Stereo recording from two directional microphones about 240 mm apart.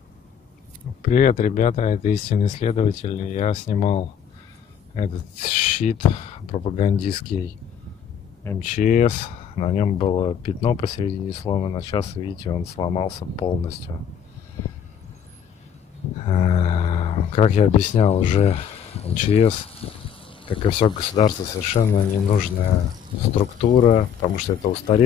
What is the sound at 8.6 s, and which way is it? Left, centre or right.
Speech, left.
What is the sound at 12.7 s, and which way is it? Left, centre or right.
Speech, left.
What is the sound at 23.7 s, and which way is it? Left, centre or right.
Speech, left.